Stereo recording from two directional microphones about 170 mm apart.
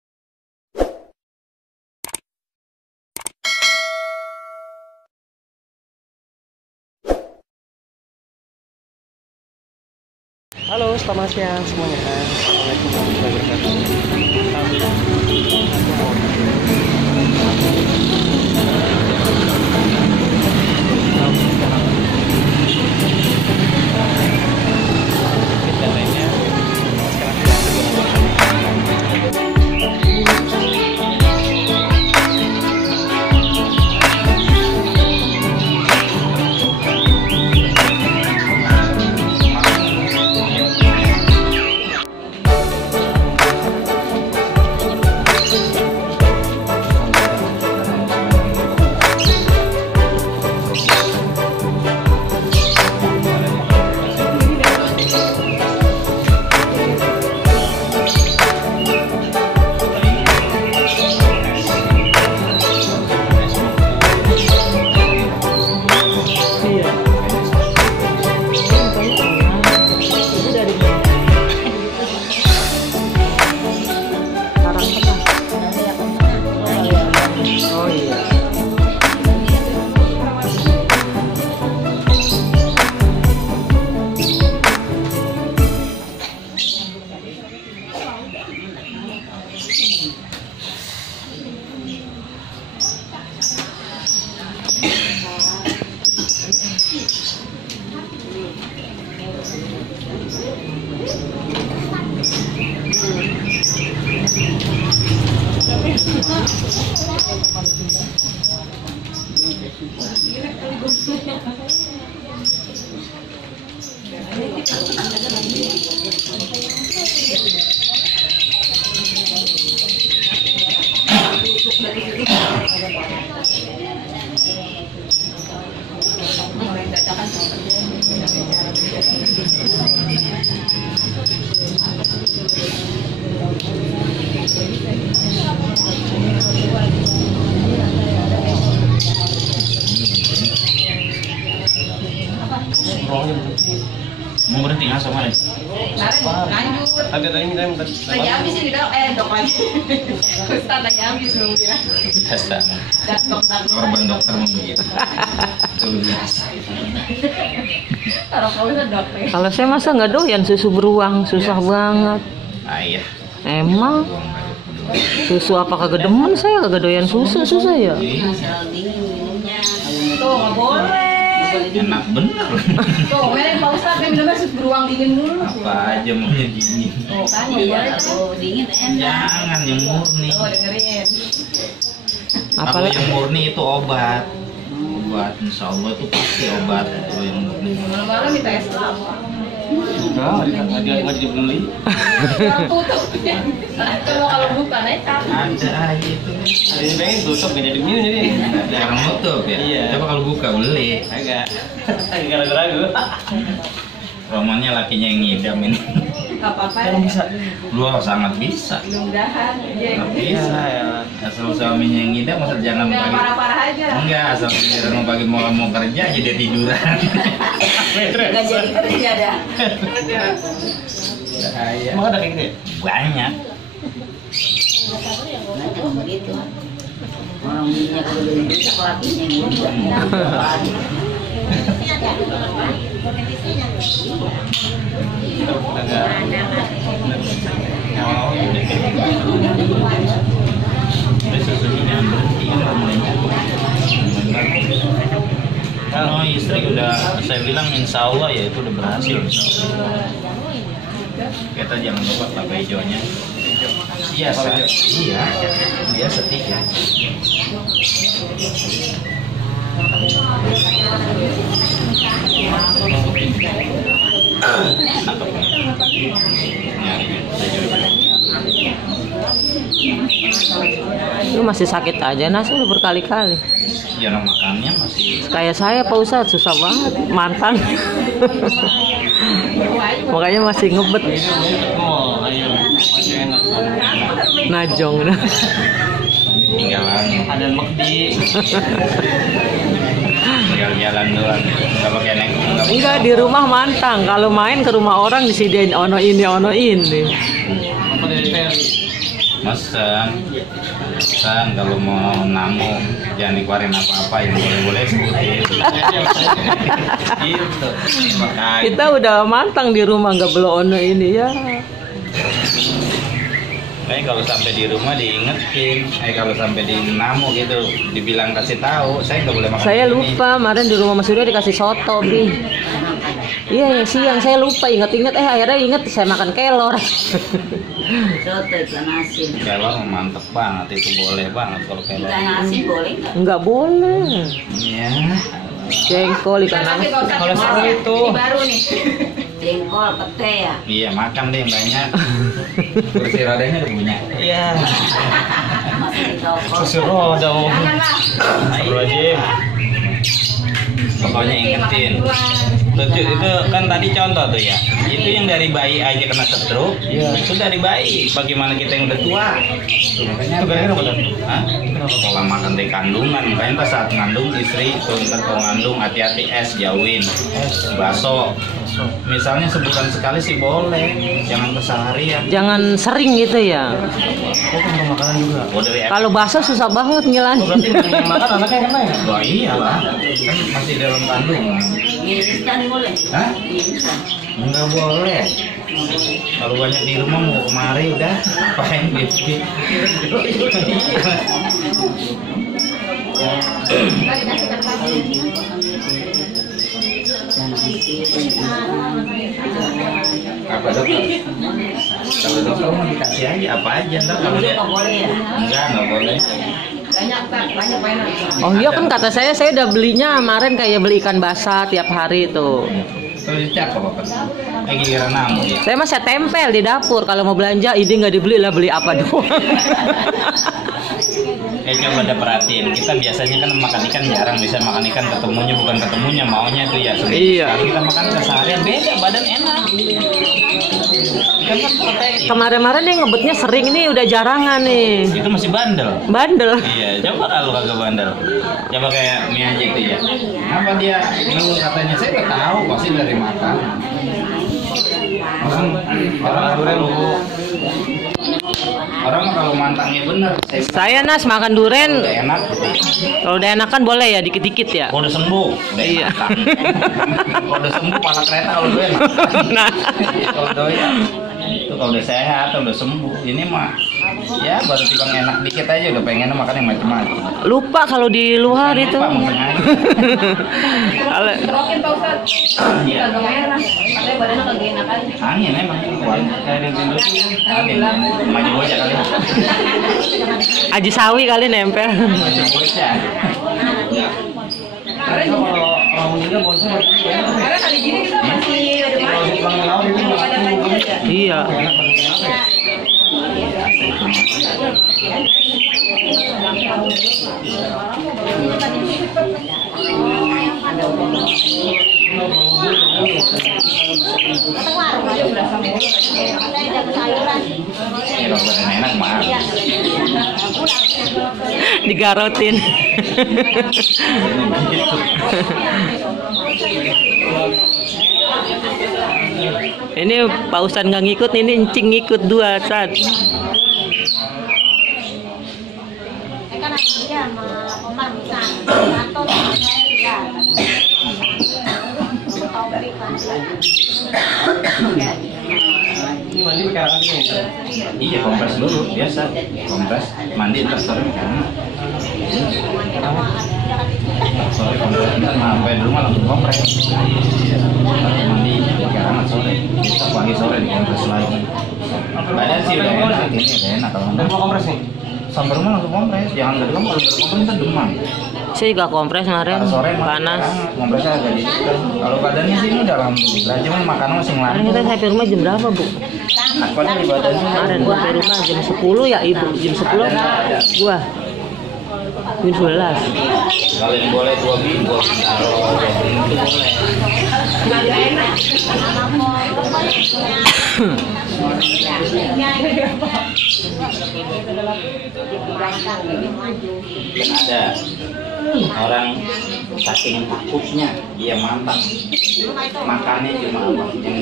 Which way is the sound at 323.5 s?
15° right (ahead or behind).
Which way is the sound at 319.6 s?
10° right (ahead or behind).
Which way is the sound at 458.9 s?
5° left (ahead or behind).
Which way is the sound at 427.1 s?
Centre (ahead or behind).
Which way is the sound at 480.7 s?
5° right (ahead or behind).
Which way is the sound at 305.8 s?
25° right (ahead or behind).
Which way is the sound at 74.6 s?
Centre (ahead or behind).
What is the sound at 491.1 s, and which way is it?
Speech, 10° right (ahead or behind).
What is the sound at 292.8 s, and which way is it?
Speech, 10° left (ahead or behind).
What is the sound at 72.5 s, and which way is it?
Music, centre (ahead or behind).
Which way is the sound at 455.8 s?
Centre (ahead or behind).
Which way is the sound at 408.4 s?
5° right (ahead or behind).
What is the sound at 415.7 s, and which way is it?
Speech, 10° right (ahead or behind).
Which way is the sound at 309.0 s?
5° left (ahead or behind).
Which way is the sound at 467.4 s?
5° left (ahead or behind).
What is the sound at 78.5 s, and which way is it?
Music, centre (ahead or behind).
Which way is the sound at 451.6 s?
Centre (ahead or behind).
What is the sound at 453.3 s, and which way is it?
Speech, centre (ahead or behind).